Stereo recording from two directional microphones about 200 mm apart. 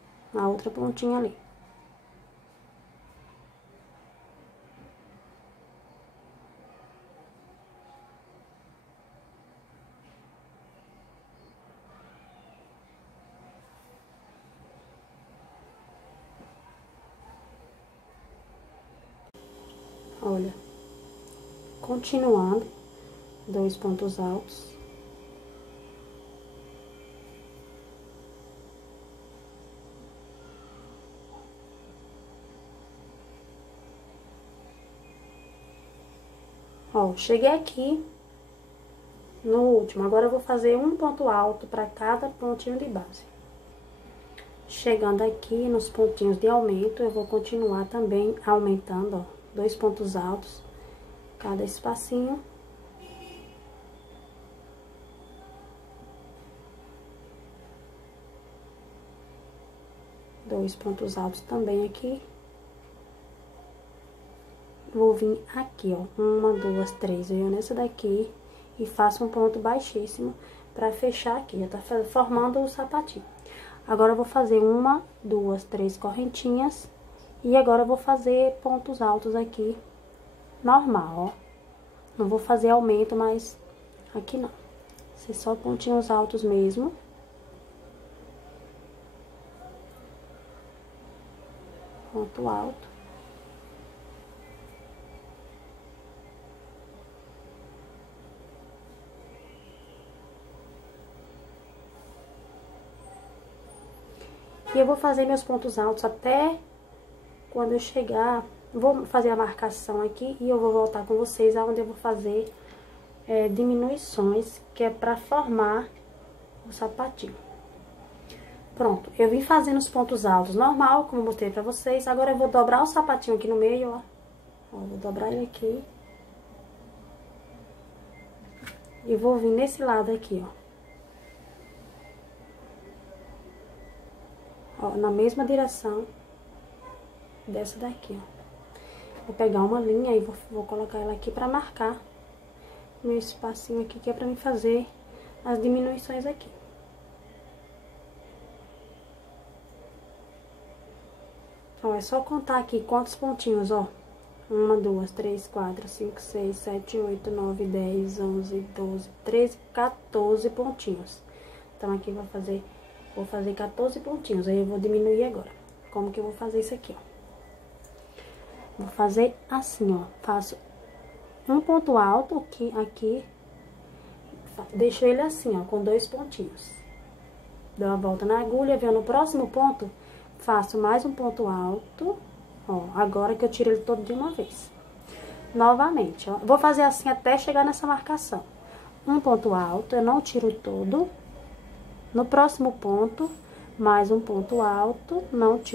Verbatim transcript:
a outra pontinha ali. Olha, continuando, dois pontos altos. Ó, cheguei aqui no último, agora eu vou fazer um ponto alto para cada pontinho de base. Chegando aqui nos pontinhos de aumento, eu vou continuar também aumentando, ó. Dois pontos altos, cada espacinho. Dois pontos altos também aqui. Vou vir aqui, ó, uma, duas, três, venho nessa daqui e faço um ponto baixíssimo pra fechar aqui, já tá formando o sapatinho. Agora eu vou fazer uma, duas, três correntinhas. E agora eu vou fazer pontos altos aqui, normal, ó. Não vou fazer aumento, mas aqui não. Ser só pontinhos altos mesmo. Ponto alto. E eu vou fazer meus pontos altos até... Quando eu chegar, vou fazer a marcação aqui e eu vou voltar com vocês aonde eu vou fazer é, diminuições, que é pra formar o sapatinho. Pronto, eu vim fazendo os pontos altos normal, como eu mostrei pra vocês. Agora eu vou dobrar o sapatinho aqui no meio, ó. Ó, vou dobrar ele aqui. E vou vir nesse lado aqui, ó. Ó, na mesma direção dessa daqui, ó. Vou pegar uma linha e vou, vou colocar ela aqui pra marcar meu espacinho aqui, que é pra mim fazer as diminuições aqui. Ó, é só contar aqui quantos pontinhos, ó. Uma, duas, três, quatro, cinco, seis, sete, oito, nove, dez, onze, doze, treze, quatorze pontinhos. Então, aqui vou fazer, vou fazer quatorze pontinhos, aí eu vou diminuir agora. Como que eu vou fazer isso aqui, ó? Vou fazer assim, ó. Faço um ponto alto aqui, aqui. Deixo ele assim, ó, com dois pontinhos. Dou uma volta na agulha, venho no próximo ponto, faço mais um ponto alto, ó. Agora que eu tiro ele todo de uma vez. Novamente, ó. Vou fazer assim até chegar nessa marcação. Um ponto alto, eu não tiro todo. No próximo ponto, mais um ponto alto, não tiro.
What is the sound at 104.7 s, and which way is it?
A woman's voice, 15° left (ahead or behind).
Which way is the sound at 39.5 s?
10° left (ahead or behind).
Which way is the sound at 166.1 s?
10° left (ahead or behind).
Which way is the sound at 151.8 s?
15° left (ahead or behind).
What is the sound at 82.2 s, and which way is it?
Speech, 15° left (ahead or behind).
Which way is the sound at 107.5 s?
15° left (ahead or behind).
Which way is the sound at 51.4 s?
15° left (ahead or behind).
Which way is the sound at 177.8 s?
5° left (ahead or behind).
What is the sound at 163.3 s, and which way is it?
Speech, 10° left (ahead or behind).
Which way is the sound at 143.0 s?
15° left (ahead or behind).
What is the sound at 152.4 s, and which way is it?
Speech, 15° left (ahead or behind).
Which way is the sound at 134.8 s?
15° left (ahead or behind).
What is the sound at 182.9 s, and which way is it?
A woman's voice, 15° left (ahead or behind).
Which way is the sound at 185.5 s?
10° left (ahead or behind).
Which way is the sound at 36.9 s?
15° left (ahead or behind).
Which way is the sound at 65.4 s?
15° left (ahead or behind).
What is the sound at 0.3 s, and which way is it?
Speech, 15° left (ahead or behind).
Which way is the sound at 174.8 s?
10° left (ahead or behind).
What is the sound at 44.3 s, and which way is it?
Speech, 10° left (ahead or behind).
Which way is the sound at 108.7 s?
15° left (ahead or behind).